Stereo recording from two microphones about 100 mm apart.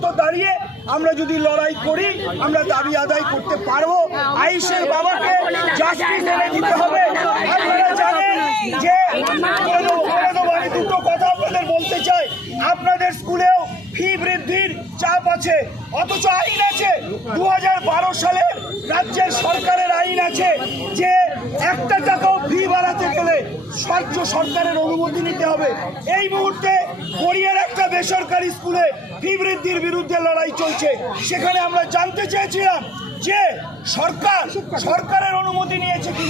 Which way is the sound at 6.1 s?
15° right (ahead or behind).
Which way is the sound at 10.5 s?
15° right (ahead or behind).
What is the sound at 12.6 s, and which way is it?
A man's voice, 30° right (ahead or behind).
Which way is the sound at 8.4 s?
5° left (ahead or behind).